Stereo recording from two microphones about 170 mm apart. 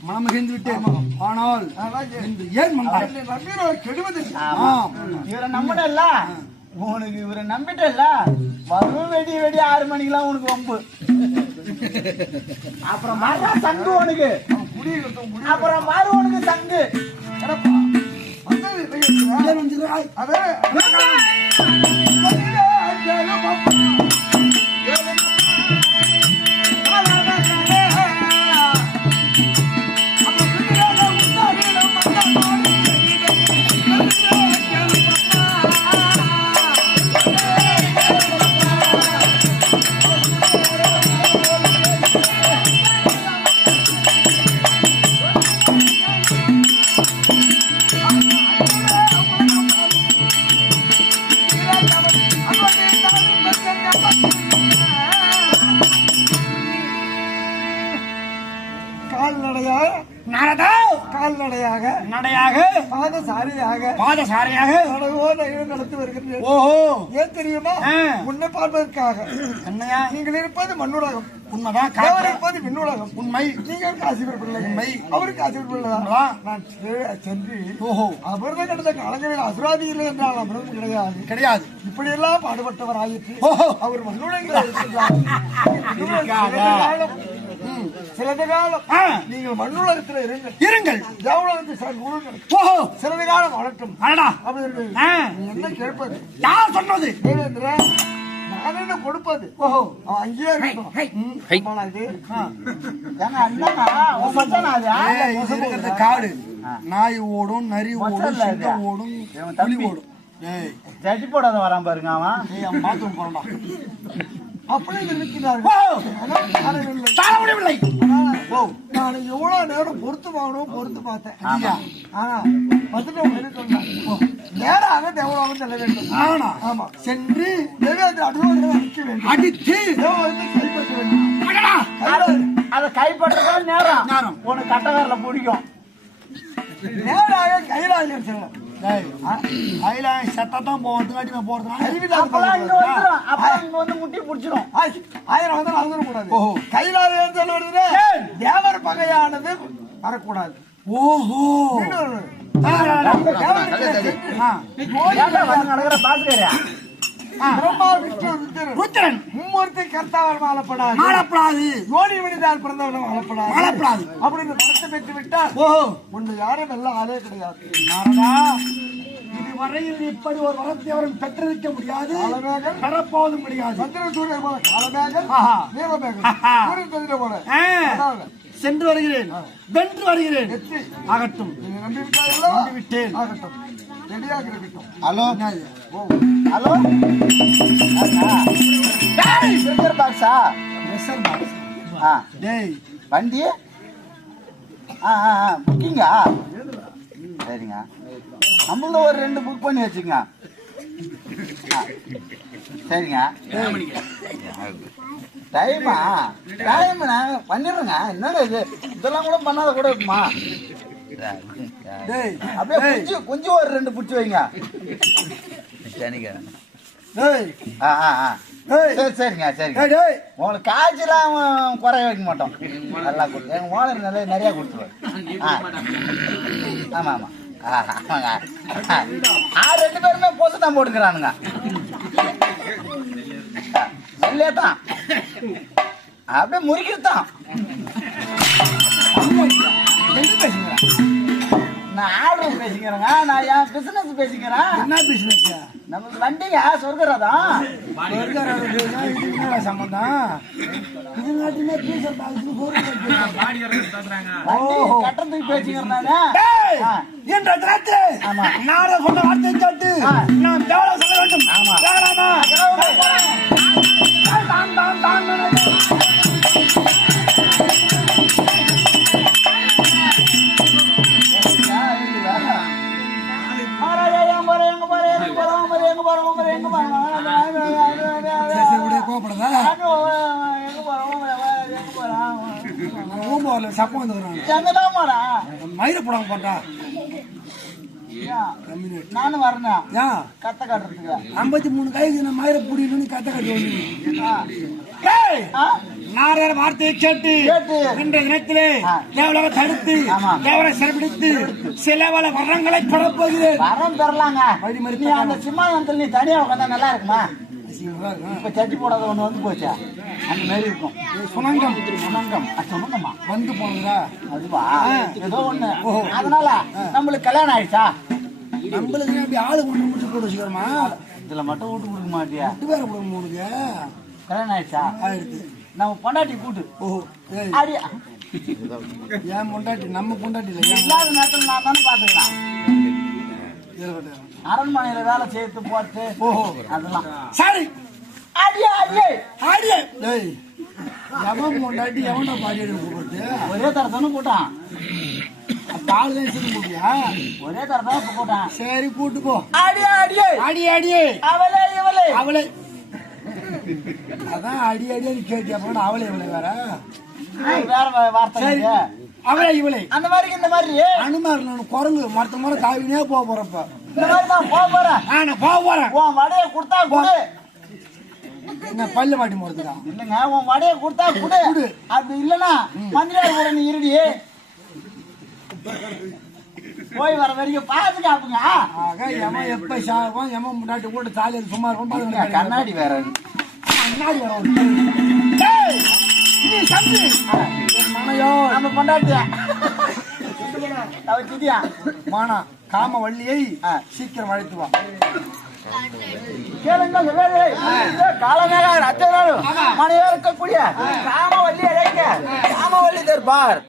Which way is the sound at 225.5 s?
25° left (ahead or behind).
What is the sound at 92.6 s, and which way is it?
A man's voice, centre (ahead or behind).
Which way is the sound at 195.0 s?
20° right (ahead or behind).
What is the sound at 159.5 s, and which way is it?
A man's voice, 15° left (ahead or behind).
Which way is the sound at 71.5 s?
5° right (ahead or behind).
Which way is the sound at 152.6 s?
Centre (ahead or behind).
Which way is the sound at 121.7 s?
15° left (ahead or behind).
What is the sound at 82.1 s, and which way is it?
A man's voice, 10° left (ahead or behind).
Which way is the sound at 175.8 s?
20° left (ahead or behind).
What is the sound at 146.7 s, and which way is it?
A man's voice, 15° left (ahead or behind).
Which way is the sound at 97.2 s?
10° left (ahead or behind).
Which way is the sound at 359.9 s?
Centre (ahead or behind).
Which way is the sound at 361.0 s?
10° left (ahead or behind).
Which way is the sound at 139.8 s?
Centre (ahead or behind).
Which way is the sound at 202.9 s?
10° right (ahead or behind).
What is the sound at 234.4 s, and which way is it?
A man's voice, 5° right (ahead or behind).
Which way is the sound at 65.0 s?
15° left (ahead or behind).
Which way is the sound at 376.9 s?
Centre (ahead or behind).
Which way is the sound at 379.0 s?
10° left (ahead or behind).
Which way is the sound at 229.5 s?
Centre (ahead or behind).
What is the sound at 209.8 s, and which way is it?
Speech, 30° left (ahead or behind).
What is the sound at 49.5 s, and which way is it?
Music, 15° left (ahead or behind).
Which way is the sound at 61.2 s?
15° left (ahead or behind).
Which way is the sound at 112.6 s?
Centre (ahead or behind).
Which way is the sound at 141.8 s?
15° left (ahead or behind).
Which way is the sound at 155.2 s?
10° right (ahead or behind).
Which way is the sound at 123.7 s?
20° left (ahead or behind).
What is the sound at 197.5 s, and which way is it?
A woman's voice, 15° right (ahead or behind).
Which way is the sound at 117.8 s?
15° left (ahead or behind).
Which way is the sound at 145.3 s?
20° left (ahead or behind).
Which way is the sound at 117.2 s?
Centre (ahead or behind).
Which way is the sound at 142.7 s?
Centre (ahead or behind).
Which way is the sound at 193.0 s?
20° right (ahead or behind).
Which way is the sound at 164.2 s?
15° left (ahead or behind).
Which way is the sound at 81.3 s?
Centre (ahead or behind).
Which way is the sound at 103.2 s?
20° right (ahead or behind).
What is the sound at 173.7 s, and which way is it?
Speech, 20° left (ahead or behind).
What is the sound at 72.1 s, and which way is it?
A man's voice, 15° left (ahead or behind).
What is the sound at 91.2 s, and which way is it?
A man's voice, 10° left (ahead or behind).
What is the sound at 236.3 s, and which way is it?
A man's voice, 5° right (ahead or behind).